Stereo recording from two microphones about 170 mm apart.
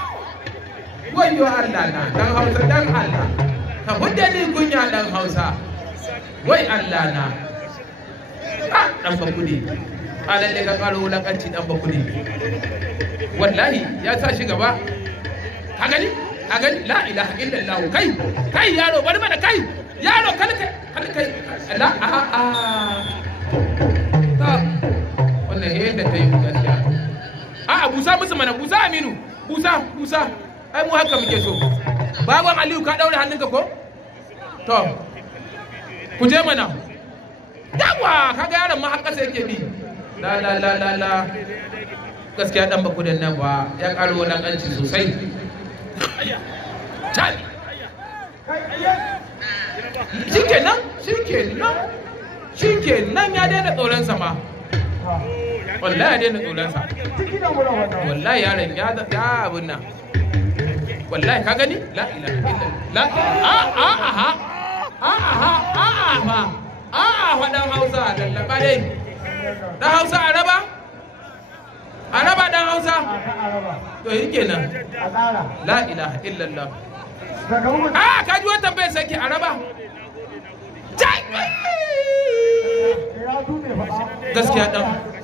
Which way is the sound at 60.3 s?
55° right (ahead or behind).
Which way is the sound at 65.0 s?
15° left (ahead or behind).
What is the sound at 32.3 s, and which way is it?
A man's voice, 10° right (ahead or behind).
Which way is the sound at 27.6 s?
5° right (ahead or behind).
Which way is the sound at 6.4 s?
10° right (ahead or behind).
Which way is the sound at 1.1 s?
10° right (ahead or behind).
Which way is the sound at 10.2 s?
5° right (ahead or behind).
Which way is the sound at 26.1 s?
45° left (ahead or behind).